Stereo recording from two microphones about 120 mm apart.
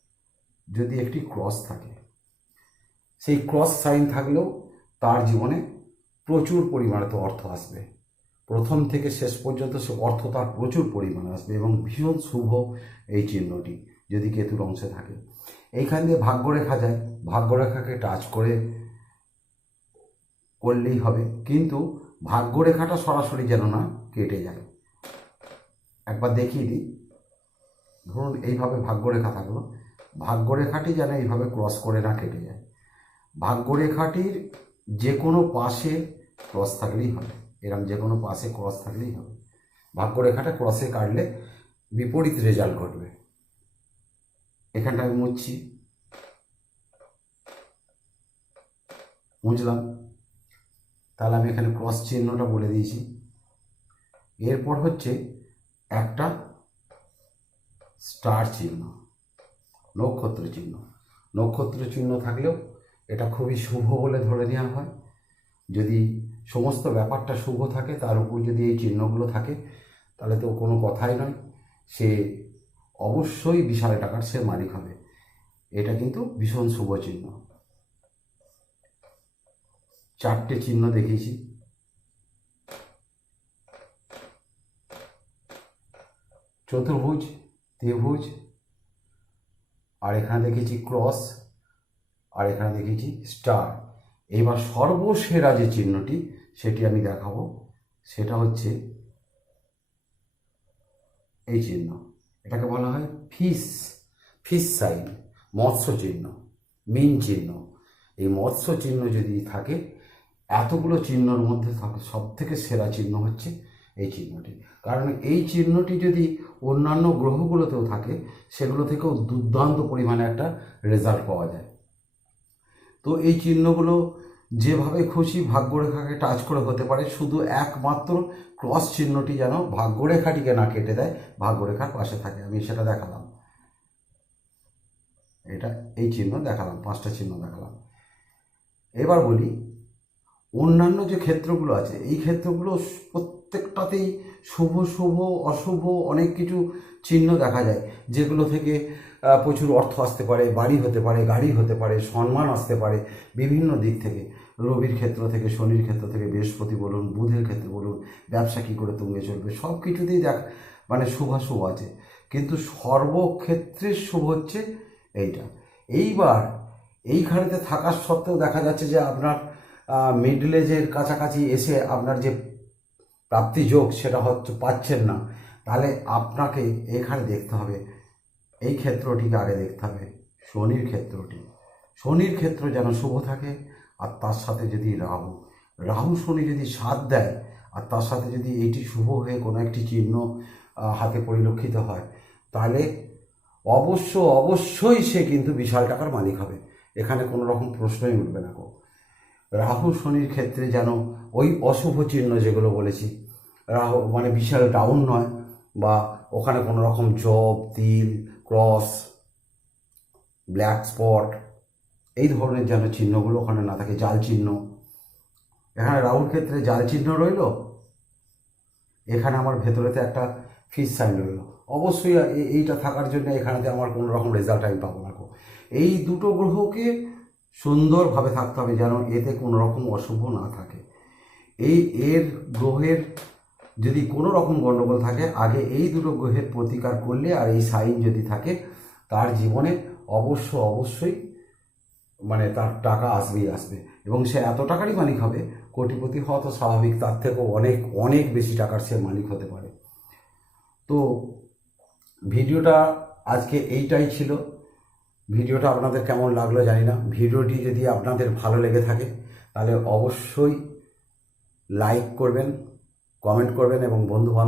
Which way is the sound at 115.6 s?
Centre (ahead or behind).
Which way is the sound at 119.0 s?
10° right (ahead or behind).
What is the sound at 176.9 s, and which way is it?
Speech, 5° right (ahead or behind).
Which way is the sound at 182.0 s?
Centre (ahead or behind).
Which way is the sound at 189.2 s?
10° right (ahead or behind).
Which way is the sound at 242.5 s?
15° right (ahead or behind).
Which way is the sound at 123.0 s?
Centre (ahead or behind).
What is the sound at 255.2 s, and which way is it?
A man's voice, 10° right (ahead or behind).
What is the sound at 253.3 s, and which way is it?
A man's voice, 10° right (ahead or behind).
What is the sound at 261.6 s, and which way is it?
A man's voice, 20° right (ahead or behind).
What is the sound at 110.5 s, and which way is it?
A man's voice, 15° right (ahead or behind).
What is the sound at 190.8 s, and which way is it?
Speech, centre (ahead or behind).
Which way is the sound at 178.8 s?
Centre (ahead or behind).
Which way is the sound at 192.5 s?
15° right (ahead or behind).